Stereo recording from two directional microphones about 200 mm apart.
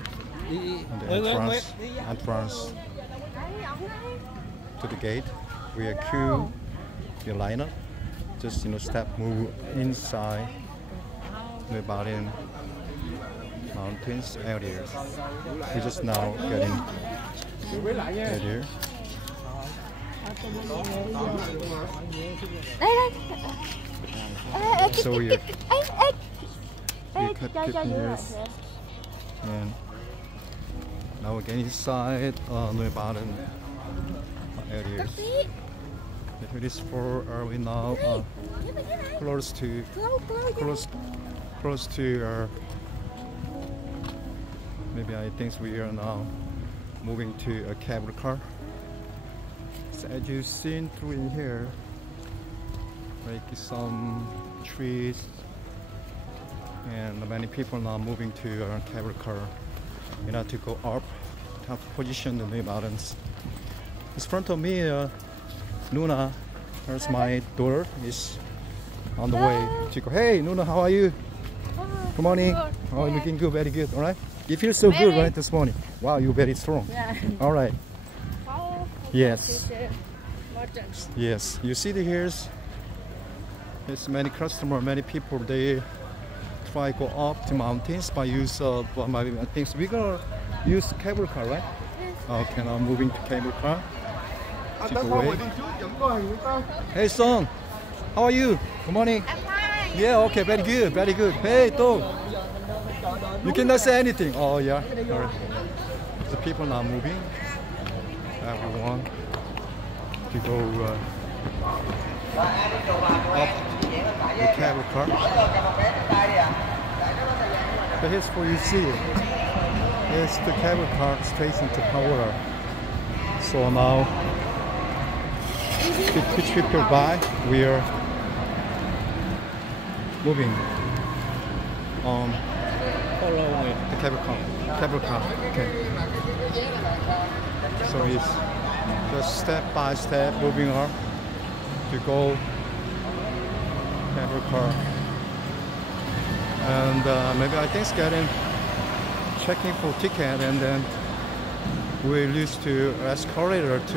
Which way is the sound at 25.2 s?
25° left (ahead or behind).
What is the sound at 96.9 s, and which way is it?
Speech, 5° left (ahead or behind).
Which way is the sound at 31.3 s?
5° right (ahead or behind).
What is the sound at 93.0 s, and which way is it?
Speech, 10° left (ahead or behind).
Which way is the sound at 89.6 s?
10° right (ahead or behind).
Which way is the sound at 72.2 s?
10° right (ahead or behind).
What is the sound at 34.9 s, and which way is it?
A child's voice, 55° left (ahead or behind).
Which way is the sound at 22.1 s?
30° left (ahead or behind).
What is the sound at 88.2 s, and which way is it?
Speech, centre (ahead or behind).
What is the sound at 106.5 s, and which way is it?
Speech, centre (ahead or behind).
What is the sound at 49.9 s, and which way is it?
Speech, 10° right (ahead or behind).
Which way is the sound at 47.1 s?
5° right (ahead or behind).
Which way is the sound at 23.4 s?
40° left (ahead or behind).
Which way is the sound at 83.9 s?
5° right (ahead or behind).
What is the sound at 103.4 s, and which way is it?
Speech, centre (ahead or behind).